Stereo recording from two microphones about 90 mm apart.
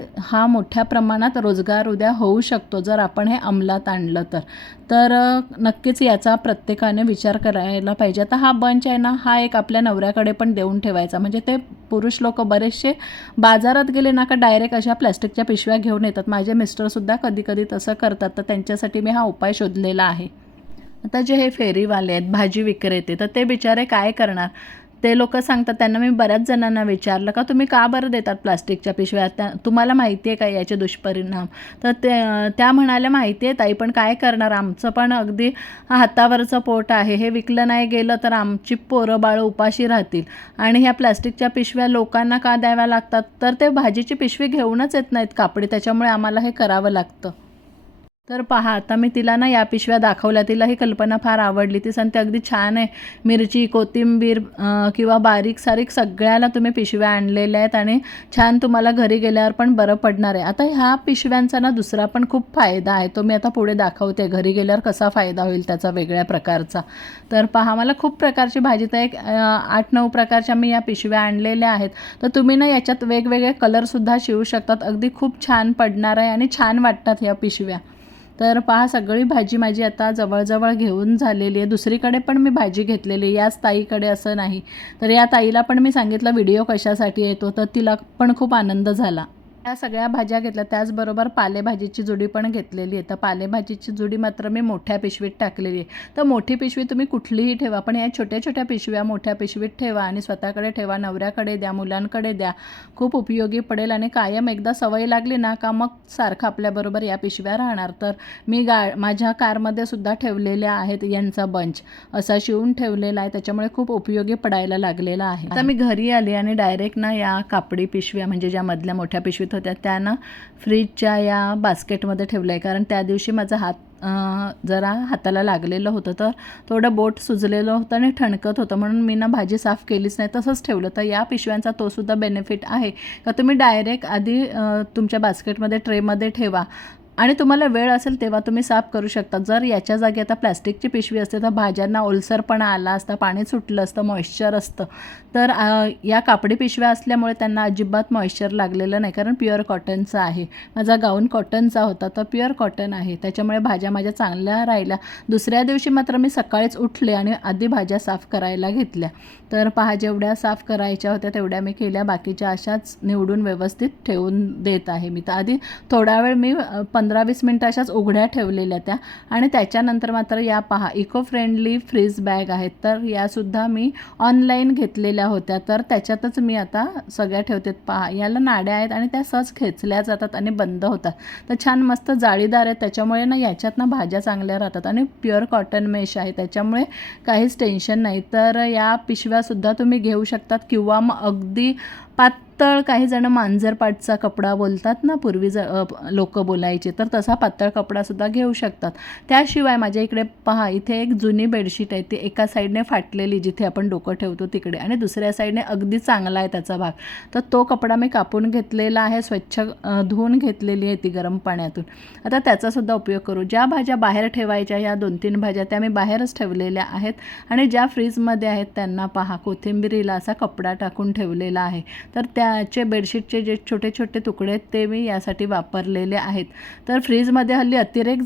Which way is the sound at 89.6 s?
45° left (ahead or behind).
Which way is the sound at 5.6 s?
65° left (ahead or behind).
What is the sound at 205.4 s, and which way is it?
A woman's voice, 30° left (ahead or behind).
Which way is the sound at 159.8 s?
40° left (ahead or behind).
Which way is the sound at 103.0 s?
40° left (ahead or behind).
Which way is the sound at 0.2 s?
70° left (ahead or behind).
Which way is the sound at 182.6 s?
55° left (ahead or behind).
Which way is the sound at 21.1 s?
40° left (ahead or behind).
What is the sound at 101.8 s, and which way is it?
A woman's voice, 40° left (ahead or behind).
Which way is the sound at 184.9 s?
35° left (ahead or behind).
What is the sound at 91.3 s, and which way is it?
A woman's voice, 50° left (ahead or behind).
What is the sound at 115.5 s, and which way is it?
Speech, 35° left (ahead or behind).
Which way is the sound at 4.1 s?
55° left (ahead or behind).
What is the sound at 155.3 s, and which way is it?
Speech, 40° left (ahead or behind).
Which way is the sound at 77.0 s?
55° left (ahead or behind).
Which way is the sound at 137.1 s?
35° left (ahead or behind).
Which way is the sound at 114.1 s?
55° left (ahead or behind).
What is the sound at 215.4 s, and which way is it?
A woman's voice, 35° left (ahead or behind).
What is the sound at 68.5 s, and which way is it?
Speech, 40° left (ahead or behind).